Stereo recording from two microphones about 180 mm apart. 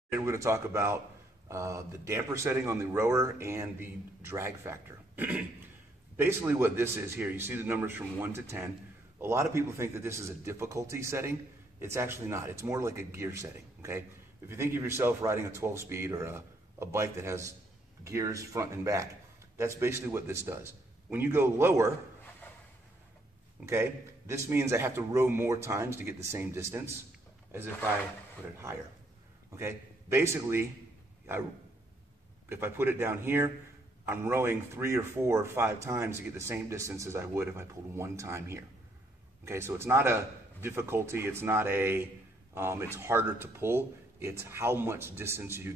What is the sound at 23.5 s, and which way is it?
A man's voice, 15° right (ahead or behind).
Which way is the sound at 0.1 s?
15° right (ahead or behind).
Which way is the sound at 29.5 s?
15° right (ahead or behind).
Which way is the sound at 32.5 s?
10° right (ahead or behind).